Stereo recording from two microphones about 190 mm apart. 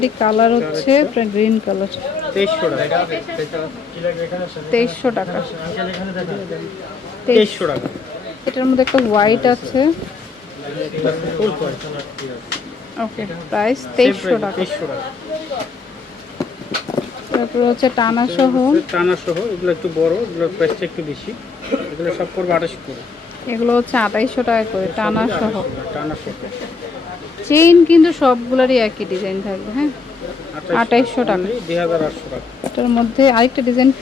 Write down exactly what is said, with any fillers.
Colour হচ্ছে green colour তেইশশো টাকা তেইশশো টাকা তেইশশো টাকা। এটার মধ্যে একটা হোয়াইট আছে, ওকে প্রাইস তেইশশো টাকা। তারপর হচ্ছে টানা সহ, টানা সহ এগুলো একটু বড়, এগুলোর প্রাইসটা একটু বেশি, এগুলো সব পড়বে আঠাশশো করে। এগুলো হচ্ছে আঠাইশশো টাকা করে টানা সহ। টানা সহ চেইন কিন্তু সবগুলোরই একই ডিজাইন থাকবে, হ্যাঁ আঠাইশশো টাকা, দুই হাজার আটশো টাকা। এটার মধ্যে আরেকটা ডিজাইন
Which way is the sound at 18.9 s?
Centre (ahead or behind).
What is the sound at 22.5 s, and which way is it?
Speech, centre (ahead or behind).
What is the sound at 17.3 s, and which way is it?
Speech, 25° left (ahead or behind).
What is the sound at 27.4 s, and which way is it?
Speech, 15° left (ahead or behind).